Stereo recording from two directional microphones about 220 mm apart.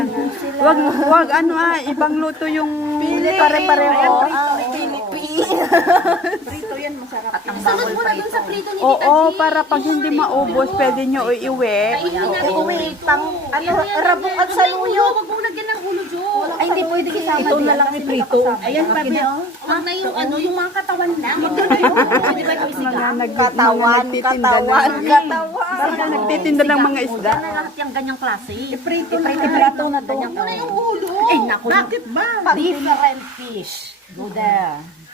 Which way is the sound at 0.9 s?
15° right (ahead or behind).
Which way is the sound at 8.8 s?
Centre (ahead or behind).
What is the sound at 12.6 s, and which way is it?
A woman's voice, 10° right (ahead or behind).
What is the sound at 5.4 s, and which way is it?
A woman's voice, 15° right (ahead or behind).